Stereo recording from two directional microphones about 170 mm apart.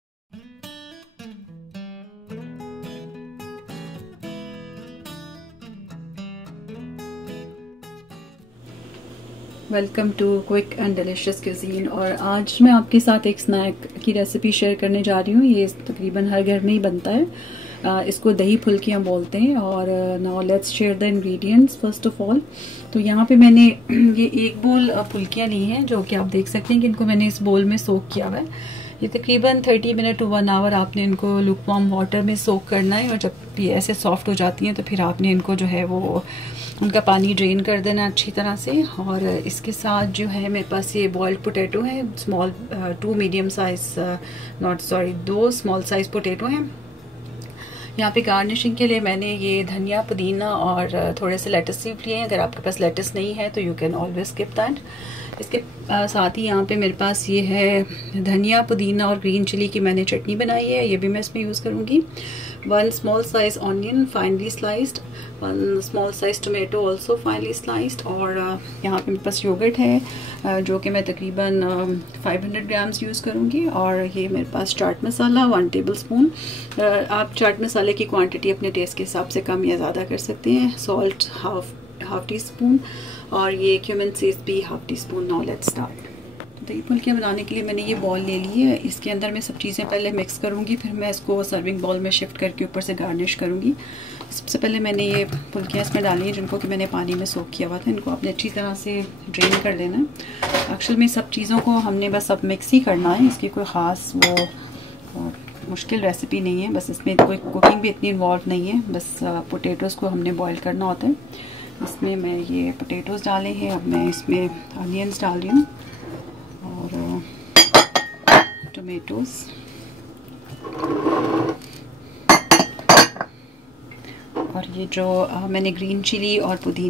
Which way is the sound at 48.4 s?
50° left (ahead or behind).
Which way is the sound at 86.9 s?
45° left (ahead or behind).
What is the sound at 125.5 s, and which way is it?
A woman's voice, 45° left (ahead or behind).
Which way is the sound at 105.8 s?
45° left (ahead or behind).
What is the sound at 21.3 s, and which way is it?
Speech, 50° left (ahead or behind).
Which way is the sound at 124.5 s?
30° left (ahead or behind).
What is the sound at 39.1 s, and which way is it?
Speech, 40° left (ahead or behind).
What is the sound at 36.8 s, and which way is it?
Speech, 35° left (ahead or behind).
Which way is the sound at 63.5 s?
40° left (ahead or behind).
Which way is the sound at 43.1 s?
40° left (ahead or behind).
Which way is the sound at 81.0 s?
35° left (ahead or behind).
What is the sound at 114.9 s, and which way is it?
Speech, 45° left (ahead or behind).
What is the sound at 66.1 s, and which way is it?
A woman's voice, 45° left (ahead or behind).